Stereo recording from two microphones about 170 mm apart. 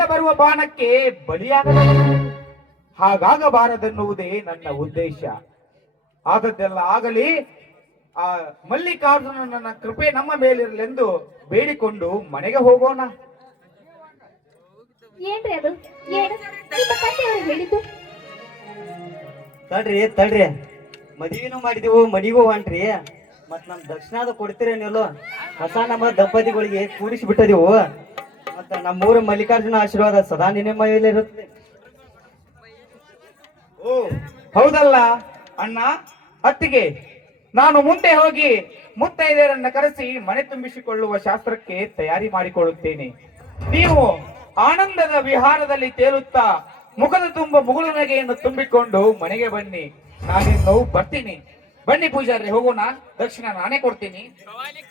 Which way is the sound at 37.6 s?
25° left (ahead or behind).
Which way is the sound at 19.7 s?
20° left (ahead or behind).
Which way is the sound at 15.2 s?
25° left (ahead or behind).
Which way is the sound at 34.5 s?
25° left (ahead or behind).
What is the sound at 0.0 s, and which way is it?
A man's voice, 25° left (ahead or behind).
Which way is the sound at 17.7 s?
20° left (ahead or behind).